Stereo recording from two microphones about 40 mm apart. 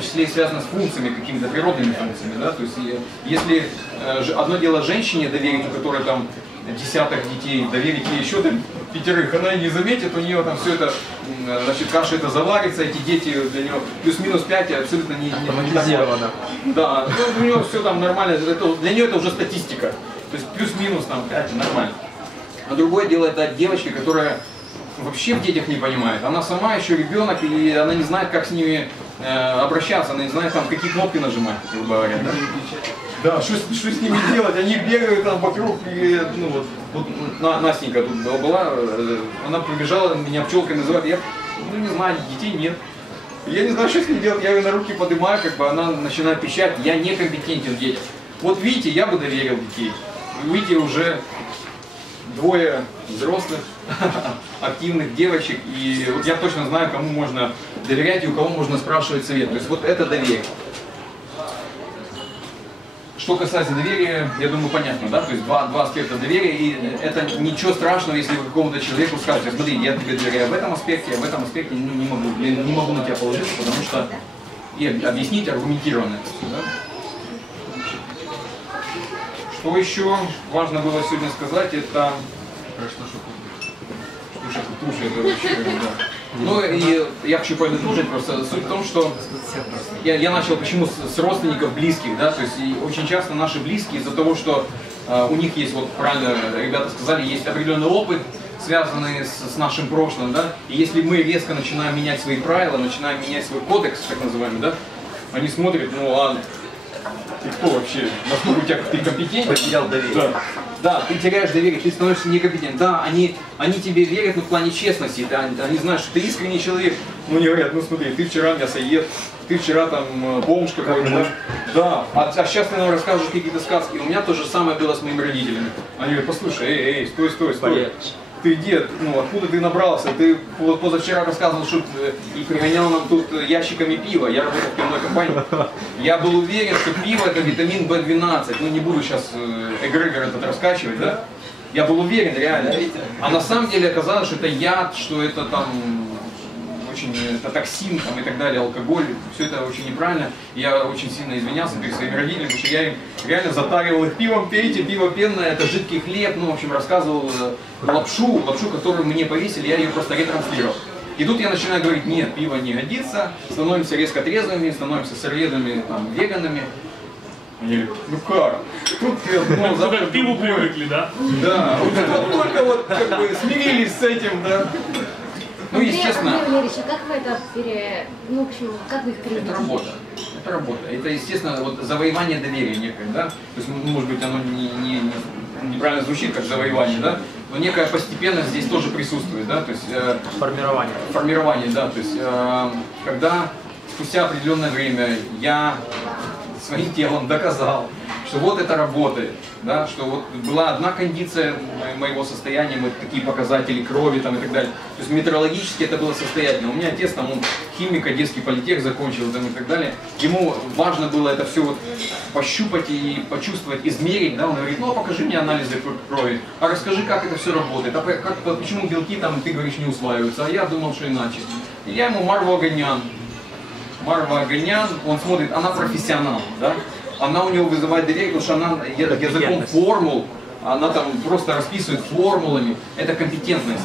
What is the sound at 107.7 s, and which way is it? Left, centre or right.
Speech, centre.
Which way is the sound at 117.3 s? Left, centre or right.
Centre.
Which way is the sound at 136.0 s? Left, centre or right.
Centre.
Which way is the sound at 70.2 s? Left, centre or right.
Centre.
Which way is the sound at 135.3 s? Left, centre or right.
Right.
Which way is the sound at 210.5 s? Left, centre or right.
Centre.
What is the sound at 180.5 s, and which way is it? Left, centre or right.
Speech, centre.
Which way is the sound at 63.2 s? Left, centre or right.
Centre.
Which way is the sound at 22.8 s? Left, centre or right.
Centre.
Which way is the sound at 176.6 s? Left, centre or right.
Centre.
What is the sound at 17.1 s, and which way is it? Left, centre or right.
A man's voice, centre.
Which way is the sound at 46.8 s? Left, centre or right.
Centre.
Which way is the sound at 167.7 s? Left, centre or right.
Centre.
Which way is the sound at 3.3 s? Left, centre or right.
Centre.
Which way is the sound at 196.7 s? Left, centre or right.
Centre.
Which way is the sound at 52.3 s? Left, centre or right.
Centre.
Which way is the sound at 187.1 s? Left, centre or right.
Centre.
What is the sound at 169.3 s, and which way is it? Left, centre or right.
A man's voice, centre.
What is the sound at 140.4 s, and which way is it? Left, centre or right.
Speech, centre.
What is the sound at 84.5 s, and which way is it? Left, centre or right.
A man's voice, centre.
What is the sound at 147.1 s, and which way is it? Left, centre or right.
Speech, centre.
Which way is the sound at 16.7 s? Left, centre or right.
Centre.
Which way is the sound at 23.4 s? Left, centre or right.
Centre.